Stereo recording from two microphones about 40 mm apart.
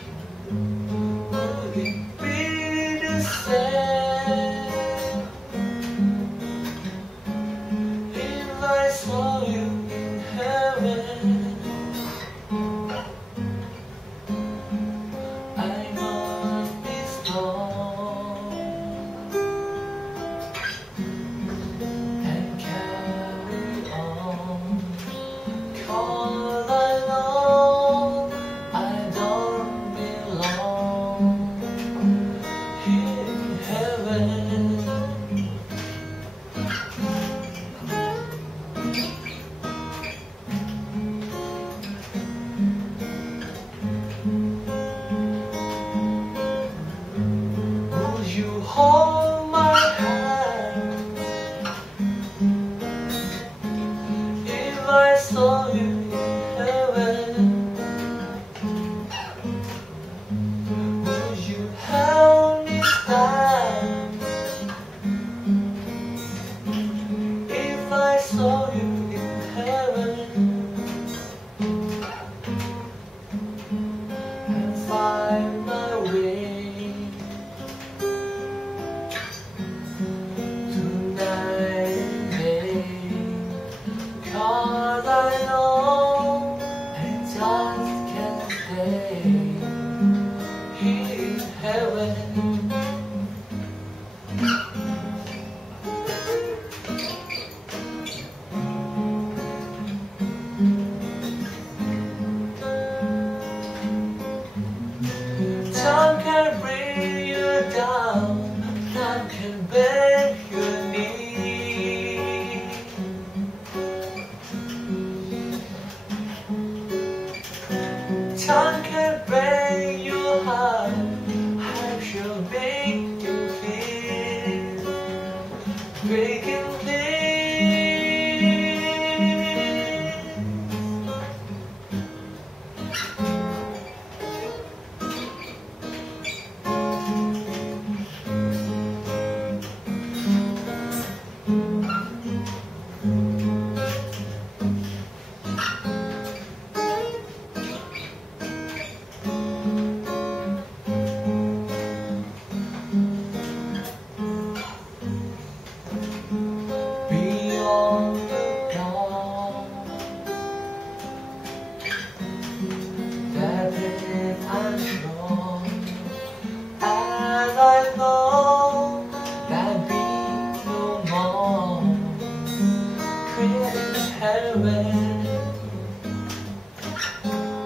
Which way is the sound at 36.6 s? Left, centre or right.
Centre.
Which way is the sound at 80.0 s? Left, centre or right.
Centre.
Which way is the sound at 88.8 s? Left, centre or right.
Centre.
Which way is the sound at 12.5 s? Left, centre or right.
Centre.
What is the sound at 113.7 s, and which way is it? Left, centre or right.
Music, centre.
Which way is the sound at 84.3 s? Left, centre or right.
Centre.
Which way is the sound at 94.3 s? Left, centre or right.
Centre.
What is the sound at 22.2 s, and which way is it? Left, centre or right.
Music, centre.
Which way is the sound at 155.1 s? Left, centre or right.
Centre.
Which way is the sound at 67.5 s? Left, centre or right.
Centre.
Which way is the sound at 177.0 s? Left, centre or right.
Centre.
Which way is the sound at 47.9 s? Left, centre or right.
Centre.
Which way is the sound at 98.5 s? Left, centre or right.
Centre.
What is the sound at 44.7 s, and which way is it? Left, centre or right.
Music, centre.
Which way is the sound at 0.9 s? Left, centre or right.
Centre.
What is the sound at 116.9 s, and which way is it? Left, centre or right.
Music, centre.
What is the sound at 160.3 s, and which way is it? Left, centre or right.
Music, centre.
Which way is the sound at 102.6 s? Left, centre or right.
Centre.